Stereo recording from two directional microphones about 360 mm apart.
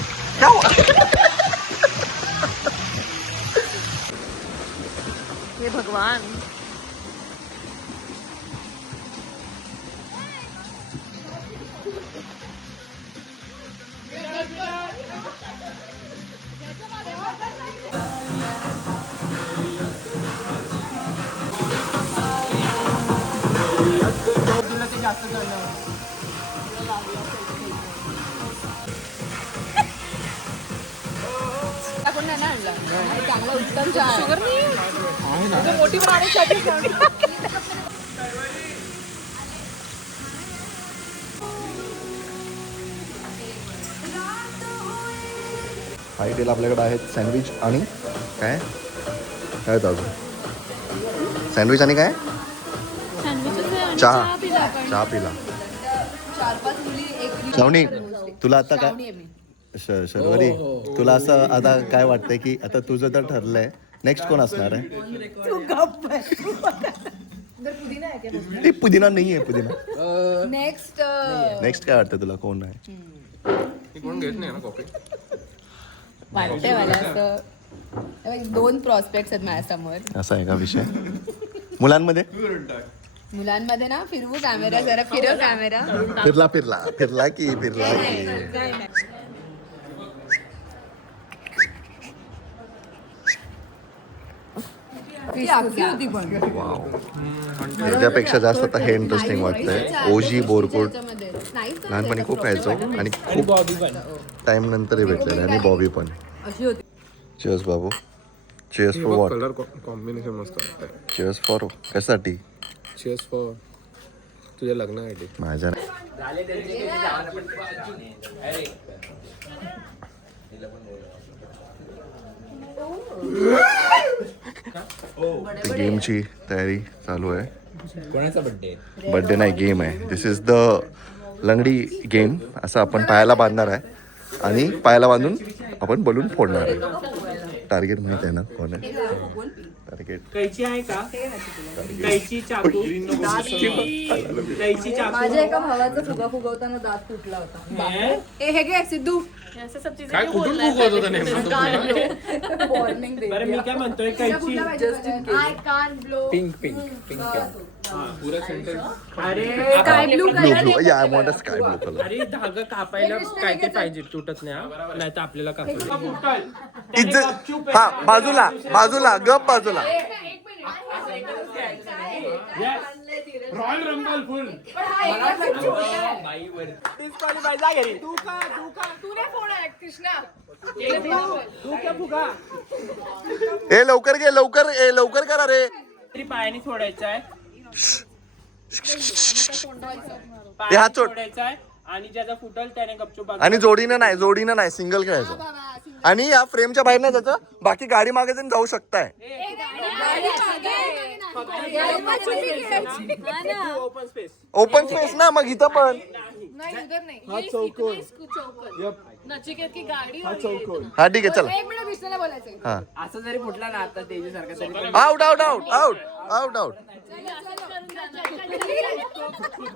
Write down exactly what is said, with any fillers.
เจ้าहे भगवान जास्त झालं आपण नाही आणला चांगला उत्तम चहा शुगर नाही आहे ना मोठी पाण्यासाठी फाईटेल आपल्याकडे आहेत सँडविच आणि काय काय होतं अजून सँडविच आणि काय चहा चहा पिला श्रावणी तुला आता काय शर्वरी तुला असं आता काय वाटतंय की आता तुझं तर ठरलंय नेक्स्ट कोण असणार आहे पुदिना नाही आहे पुदिना नेक्स्ट नेक्स्ट काय वाटतं तुला कोण आहे कोण घेत नाही ना कॉफी वाटतंय मला असं दोन प्रॉस्पेक्ट्स आहेत माझ्यासमोर असा आहे का विषय मुलांमध्ये मुलांमध्ये ना फिरवू कॅमेरा जरा फिरव कॅमेरा फिरला फिरला फिरला की फिरला की त्याच्यापेक्षा जास्त आता हे इंटरेस्टिंग वाटतंय ओजी बोरकोट लहानपणी खूप खायचो आणि खूप टाइम नंतरही भेटलेलं आणि बॉबी पण cheers Babu cheers for what colour combination मस्त चीयर्स फॉर कशासाठी चीयर्स फॉर तुझ्या लग्नासाठी माझ्या गेमची तयारी चालू आहे कोणाचा बर्थडे बर्थडे नाही गेम आहे दिस इज द लंगडी गेम असं आपण पायाला बांधणार आहे आणि पायाला बांधून आपण बलून फोडणार आहे टार्गेट माहित आहे ना कोण आहे टार्गेट कैची आहे का कैची चाकू कैची चाकू माझ्या एका भावाचा फुगा फुगवताना दात तुटला होता ए हे घे सिद्धू असं सब चीजें काय कुठून फुगवत होता नेमकं वॉर्निंग दे बरं मी काय म्हणतोय कैची I can't blow pink pink pink पूरा सेंटेन्स अरे स्काय ब्लू काय या I want a sky blue colour अरे धागा कापायला काय काय पाहिजे तुटत नाही नाही तर आपल्याला कापायचं हा बाजूला बाजूला गप बाजूला रॉयल रंबल फुल बाई वर तीस वाली बाई जा घरी तू का तू का तूने फोन आहे कृष्णा तू क्या फुगा ए लवकर घे लवकर ए लवकर करा रे तरी पायाने सोडायचं आहे ते हात सोडायचं आहे आणि ज्याचा फुटल त्याने गपचूप आणि जोडीनं नाही जोडीनं नाही सिंगल खेळायचं आणि या फ्रेमच्या बाहेर नाही जायचं बाकी गाडी मागे जाऊन जाऊ शकताय ओपन स्पेस ना मग इथं पण हा ठीक आहे चला हा असं जरी फुटला ना आता तेजीसारखा out out out out out out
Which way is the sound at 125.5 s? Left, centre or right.
Centre.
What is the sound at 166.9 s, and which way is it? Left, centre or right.
A man's voice, centre.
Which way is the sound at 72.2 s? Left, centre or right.
Left.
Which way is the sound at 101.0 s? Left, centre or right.
Centre.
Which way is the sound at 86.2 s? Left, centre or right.
Centre.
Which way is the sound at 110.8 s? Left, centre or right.
Centre.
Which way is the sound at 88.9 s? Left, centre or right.
Centre.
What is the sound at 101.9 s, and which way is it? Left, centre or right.
Speech, centre.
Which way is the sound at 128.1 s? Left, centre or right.
Right.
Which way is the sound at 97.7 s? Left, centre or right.
Centre.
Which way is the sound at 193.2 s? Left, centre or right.
Centre.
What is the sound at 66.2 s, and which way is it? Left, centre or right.
A woman's voice, left.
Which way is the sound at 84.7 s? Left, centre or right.
Left.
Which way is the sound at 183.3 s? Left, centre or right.
Centre.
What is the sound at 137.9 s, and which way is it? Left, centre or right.
Speech, right.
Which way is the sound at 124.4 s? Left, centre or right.
Centre.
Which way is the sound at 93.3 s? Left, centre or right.
Centre.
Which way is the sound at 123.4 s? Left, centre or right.
Centre.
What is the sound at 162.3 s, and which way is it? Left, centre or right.
A man's voice, centre.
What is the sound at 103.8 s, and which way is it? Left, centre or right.
Speech, centre.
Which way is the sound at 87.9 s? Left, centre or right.
Centre.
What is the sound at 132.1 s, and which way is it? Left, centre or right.
Speech, centre.